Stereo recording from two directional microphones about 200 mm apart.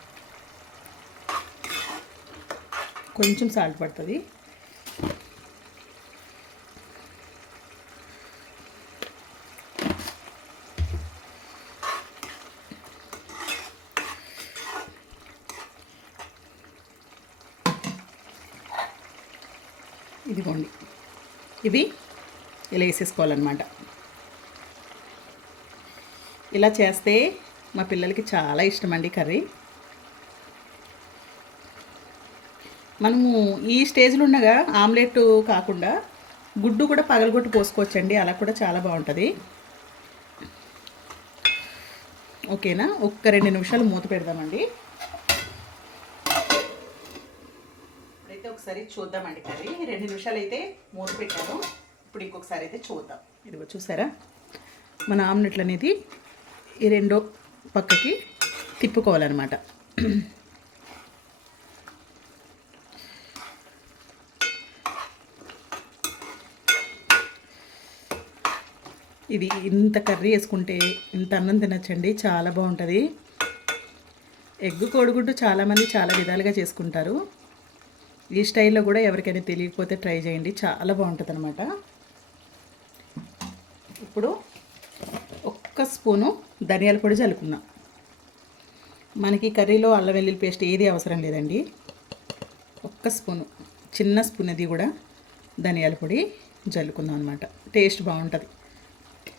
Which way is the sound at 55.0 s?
50° left (ahead or behind).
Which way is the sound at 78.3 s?
55° left (ahead or behind).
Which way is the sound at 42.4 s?
55° left (ahead or behind).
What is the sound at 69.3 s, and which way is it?
Speech, 55° left (ahead or behind).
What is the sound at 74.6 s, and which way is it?
Speech, 55° left (ahead or behind).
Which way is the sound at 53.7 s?
5° left (ahead or behind).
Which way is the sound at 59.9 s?
50° left (ahead or behind).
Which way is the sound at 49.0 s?
Centre (ahead or behind).